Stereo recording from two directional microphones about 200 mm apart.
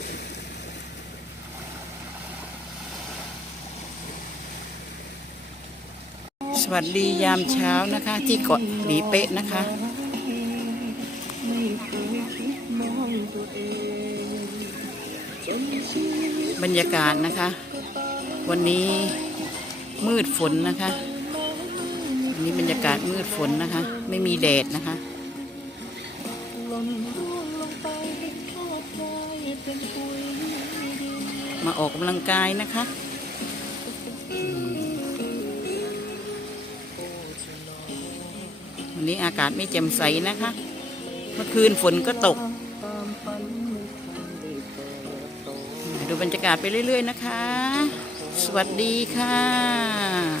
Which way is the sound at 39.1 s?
10° left (ahead or behind).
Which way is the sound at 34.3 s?
50° left (ahead or behind).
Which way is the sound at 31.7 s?
10° left (ahead or behind).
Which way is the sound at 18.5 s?
5° left (ahead or behind).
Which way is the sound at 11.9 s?
50° right (ahead or behind).